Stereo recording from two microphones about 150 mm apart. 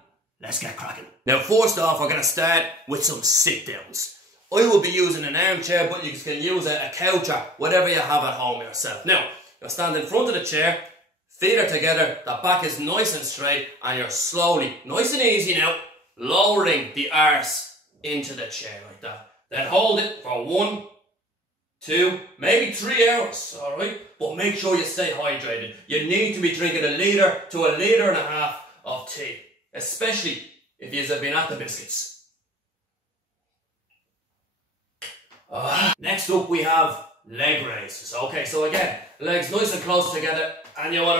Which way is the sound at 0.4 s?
5° right (ahead or behind).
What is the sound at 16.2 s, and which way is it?
Speech, 5° right (ahead or behind).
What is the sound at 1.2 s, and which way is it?
Speech, 20° right (ahead or behind).